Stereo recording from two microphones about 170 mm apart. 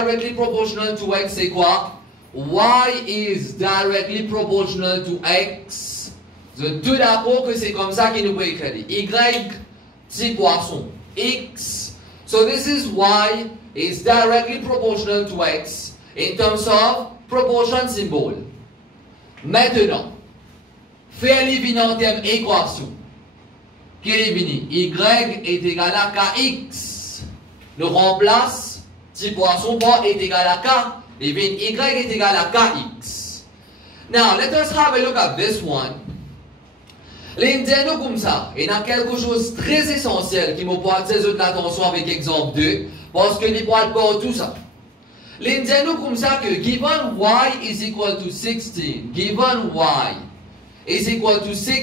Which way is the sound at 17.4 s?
55° left (ahead or behind).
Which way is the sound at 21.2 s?
55° left (ahead or behind).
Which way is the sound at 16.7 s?
55° left (ahead or behind).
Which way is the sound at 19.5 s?
55° left (ahead or behind).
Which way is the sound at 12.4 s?
55° left (ahead or behind).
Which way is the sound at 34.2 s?
55° left (ahead or behind).